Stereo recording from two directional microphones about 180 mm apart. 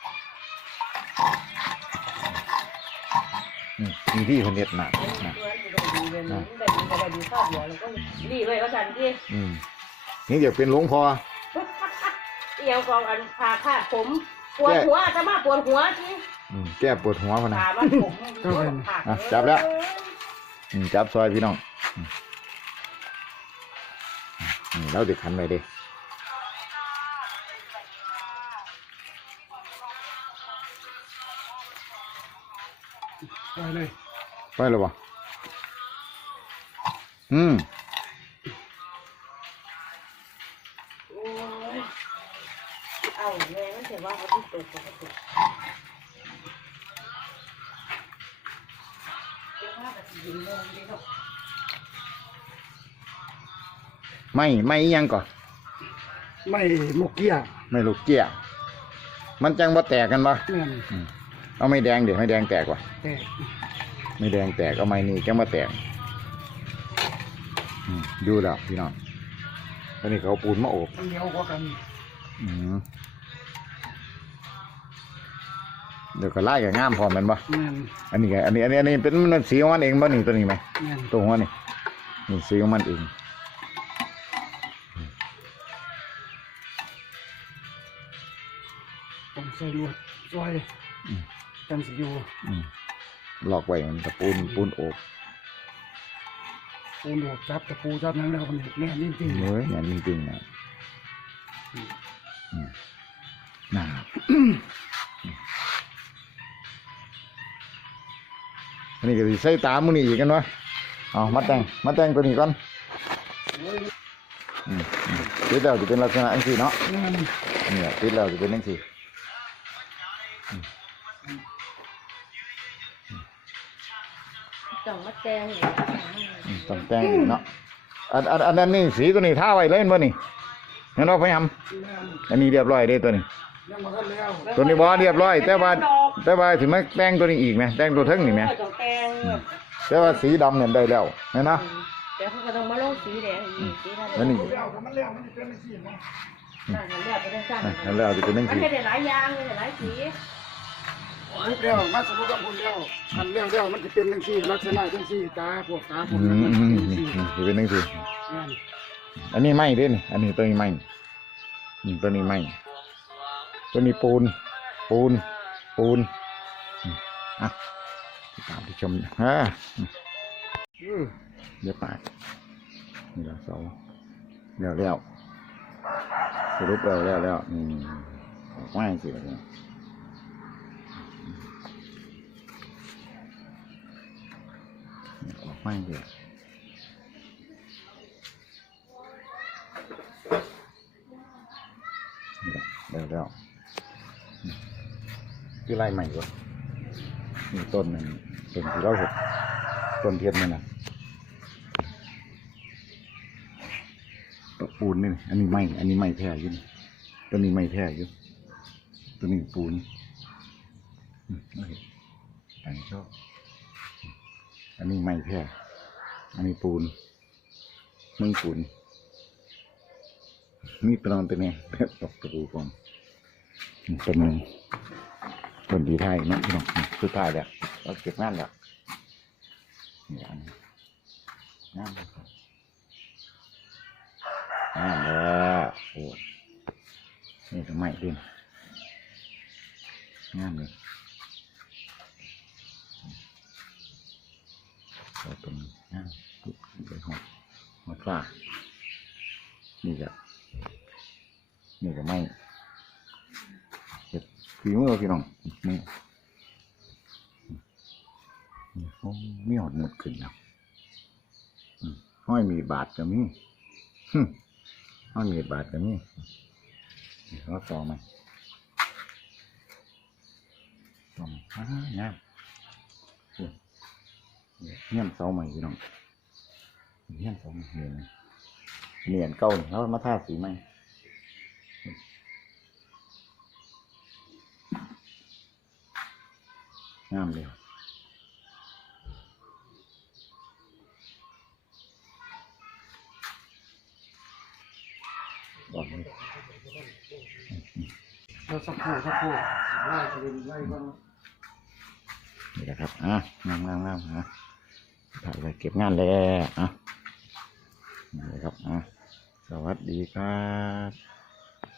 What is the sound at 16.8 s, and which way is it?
Speech, 10° left (ahead or behind).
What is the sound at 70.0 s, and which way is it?
Speech, 5° left (ahead or behind).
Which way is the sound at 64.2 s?
Centre (ahead or behind).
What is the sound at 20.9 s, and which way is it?
Speech, 5° left (ahead or behind).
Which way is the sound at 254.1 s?
Centre (ahead or behind).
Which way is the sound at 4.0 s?
5° left (ahead or behind).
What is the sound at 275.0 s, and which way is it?
Speech, centre (ahead or behind).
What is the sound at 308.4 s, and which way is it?
Speech, centre (ahead or behind).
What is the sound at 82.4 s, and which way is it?
Speech, 10° left (ahead or behind).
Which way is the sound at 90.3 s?
20° left (ahead or behind).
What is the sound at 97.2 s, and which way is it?
Speech, 25° left (ahead or behind).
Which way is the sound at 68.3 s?
Centre (ahead or behind).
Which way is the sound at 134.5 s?
5° left (ahead or behind).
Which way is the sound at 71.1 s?
20° left (ahead or behind).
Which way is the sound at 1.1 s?
5° left (ahead or behind).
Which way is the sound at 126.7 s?
5° left (ahead or behind).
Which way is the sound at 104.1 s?
25° left (ahead or behind).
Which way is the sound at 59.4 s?
Centre (ahead or behind).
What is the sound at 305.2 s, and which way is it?
Speech, 10° left (ahead or behind).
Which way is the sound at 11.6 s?
Centre (ahead or behind).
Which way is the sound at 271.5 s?
Centre (ahead or behind).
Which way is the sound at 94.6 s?
5° right (ahead or behind).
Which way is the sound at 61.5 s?
Centre (ahead or behind).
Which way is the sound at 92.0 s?
20° left (ahead or behind).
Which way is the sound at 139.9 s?
5° right (ahead or behind).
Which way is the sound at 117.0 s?
40° left (ahead or behind).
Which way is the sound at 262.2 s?
Centre (ahead or behind).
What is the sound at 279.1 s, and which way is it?
Speech, centre (ahead or behind).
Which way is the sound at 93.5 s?
15° left (ahead or behind).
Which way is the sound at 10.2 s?
5° left (ahead or behind).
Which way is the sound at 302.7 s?
Centre (ahead or behind).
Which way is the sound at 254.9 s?
5° left (ahead or behind).